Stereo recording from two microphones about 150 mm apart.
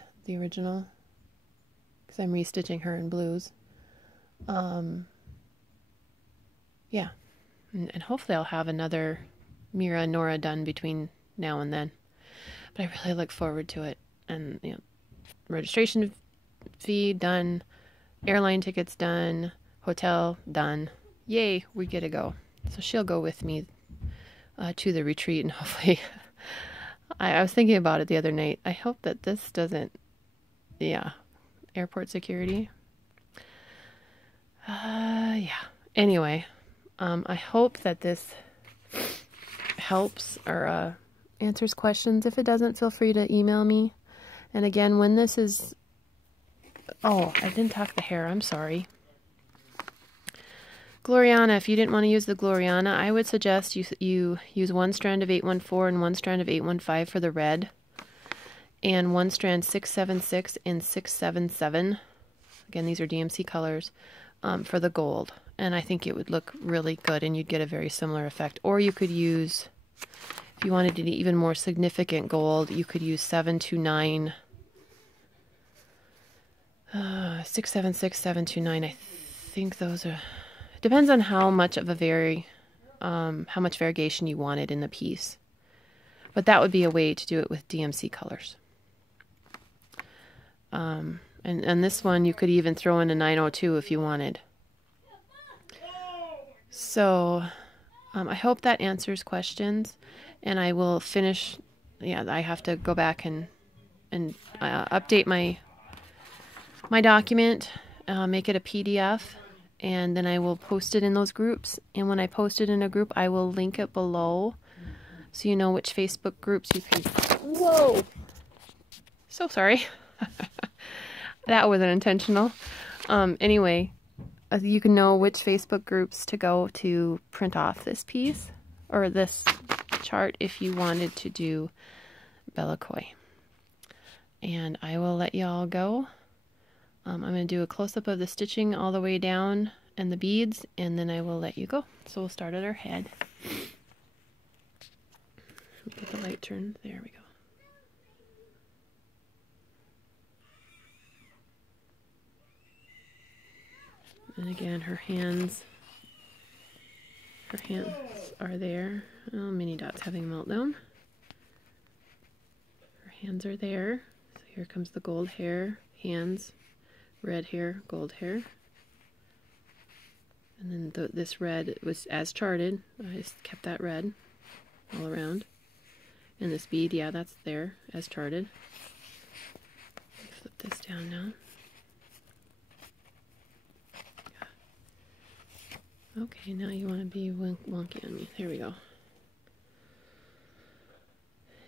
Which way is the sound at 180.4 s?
Centre (ahead or behind).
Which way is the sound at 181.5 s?
70° left (ahead or behind).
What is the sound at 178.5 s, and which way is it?
Wheeze, 70° left (ahead or behind).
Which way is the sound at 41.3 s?
25° left (ahead or behind).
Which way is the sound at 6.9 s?
20° right (ahead or behind).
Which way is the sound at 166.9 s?
Centre (ahead or behind).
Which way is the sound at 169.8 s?
85° left.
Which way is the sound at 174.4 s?
70° left (ahead or behind).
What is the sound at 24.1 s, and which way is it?
Speech, centre (ahead or behind).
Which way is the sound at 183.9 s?
65° left (ahead or behind).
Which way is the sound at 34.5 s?
Centre (ahead or behind).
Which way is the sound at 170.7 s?
5° left (ahead or behind).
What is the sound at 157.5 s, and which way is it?
Speech, centre (ahead or behind).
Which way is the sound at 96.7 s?
Centre (ahead or behind).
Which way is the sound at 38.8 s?
10° left (ahead or behind).